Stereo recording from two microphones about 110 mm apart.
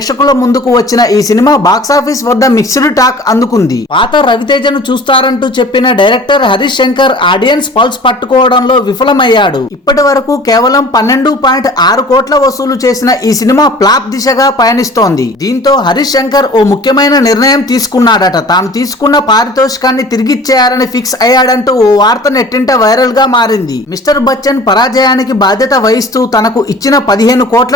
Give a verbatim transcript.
ప్రేక్షకుల ముందుకు వచ్చిన ఈ సినిమా బాక్సాఫీస్ వద్ద మిక్స్డ్ టాక్ అందుకుంది. పాత రవితేజను చూస్తారంటూ చెప్పిన director Harish Shankar audience pulse పట్టుకోవడంలో విఫలమయ్యాడు. ఇప్పటి వరకు కేవలం పన్నెండు పాయింట్ ఆరు కోట్ల వసూలు చేసిన ఈ సినిమా ఫ్లాప్ దిశగా పయనిస్తోంది. దీంతో హరీష్ శంకర్ ఓ ముఖ్యమైన నిర్ణయం తీసుకున్నాడట. తాను తీసుకున్న పారితోషికాన్ని తిరిగిచ్చేయాలని ఫిక్స్ అయ్యాడంటూ ఓ వార్త నెట్టింట వైరల్ గా మారింది. మిస్టర్ బచ్చన్ పరాజయానికి బాధ్యత వహిస్తూ తనకు ఇచ్చిన పదిహేను కోట్ల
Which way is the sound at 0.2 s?
35° left (ahead or behind).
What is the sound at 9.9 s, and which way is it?
Speech, 30° left (ahead or behind).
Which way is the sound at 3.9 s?
50° left (ahead or behind).